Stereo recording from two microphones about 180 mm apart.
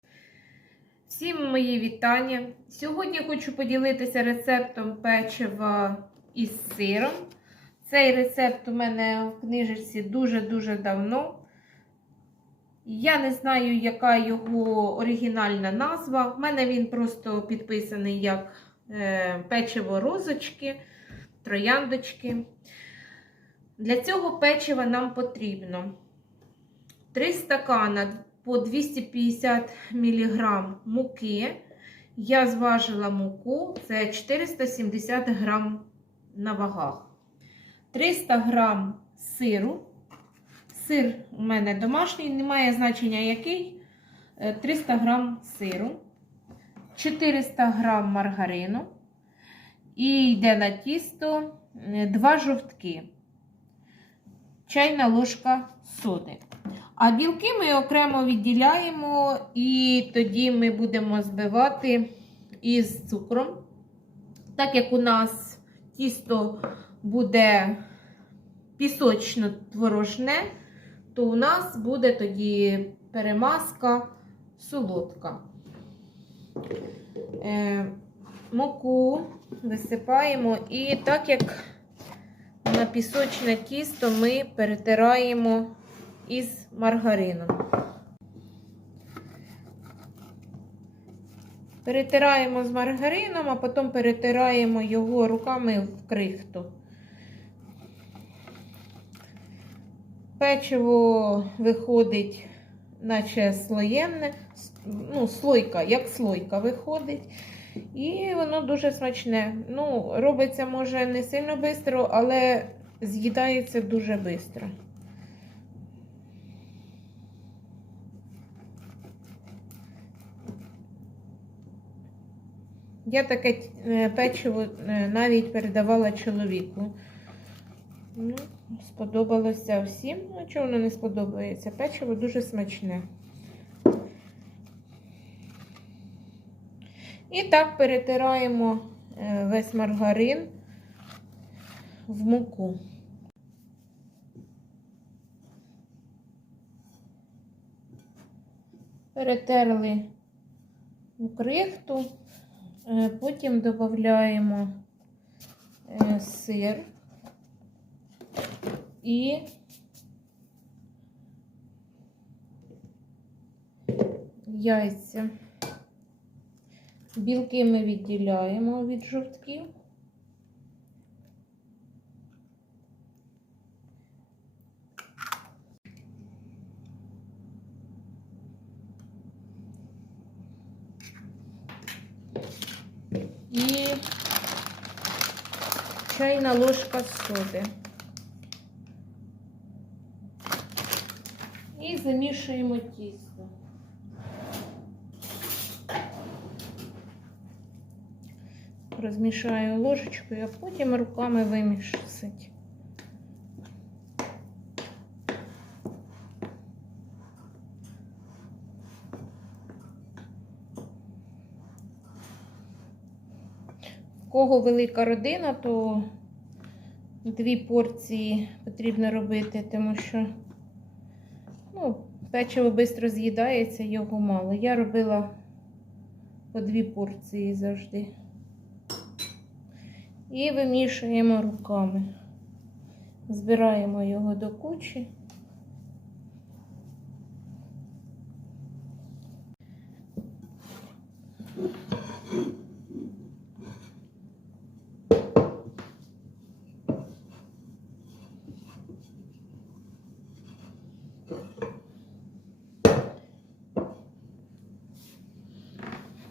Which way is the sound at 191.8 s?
35° right (ahead or behind).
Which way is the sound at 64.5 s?
5° right (ahead or behind).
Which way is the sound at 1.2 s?
10° right (ahead or behind).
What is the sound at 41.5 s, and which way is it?
A woman's voice, 35° right (ahead or behind).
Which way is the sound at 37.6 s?
35° right (ahead or behind).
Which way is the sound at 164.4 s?
20° right (ahead or behind).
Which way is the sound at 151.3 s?
20° right (ahead or behind).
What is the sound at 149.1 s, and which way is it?
A woman's voice, 20° right (ahead or behind).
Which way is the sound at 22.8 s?
5° right (ahead or behind).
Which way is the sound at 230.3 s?
Centre (ahead or behind).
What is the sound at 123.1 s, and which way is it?
A woman's voice, 10° right (ahead or behind).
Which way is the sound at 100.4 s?
10° right (ahead or behind).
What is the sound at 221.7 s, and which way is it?
A woman's voice, 5° left (ahead or behind).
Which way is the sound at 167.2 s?
25° right (ahead or behind).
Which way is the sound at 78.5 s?
10° right (ahead or behind).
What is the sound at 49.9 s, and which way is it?
A woman's voice, 10° right (ahead or behind).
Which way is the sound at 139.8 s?
5° right (ahead or behind).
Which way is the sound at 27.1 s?
10° right (ahead or behind).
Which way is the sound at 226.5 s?
10° right (ahead or behind).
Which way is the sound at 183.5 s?
30° right (ahead or behind).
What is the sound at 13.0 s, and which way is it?
A woman's voice, 10° right (ahead or behind).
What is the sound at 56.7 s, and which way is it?
A woman's voice, 15° left (ahead or behind).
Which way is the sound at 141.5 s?
Centre (ahead or behind).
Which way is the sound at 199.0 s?
5° left (ahead or behind).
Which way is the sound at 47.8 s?
10° right (ahead or behind).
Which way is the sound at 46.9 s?
25° right (ahead or behind).